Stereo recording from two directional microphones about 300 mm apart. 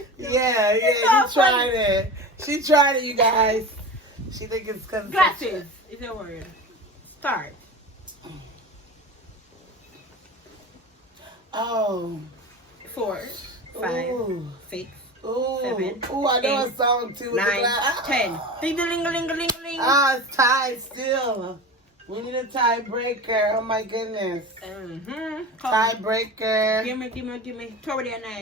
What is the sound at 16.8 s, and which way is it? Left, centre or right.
Speech, centre.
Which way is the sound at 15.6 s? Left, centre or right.
Centre.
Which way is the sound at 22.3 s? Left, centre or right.
Centre.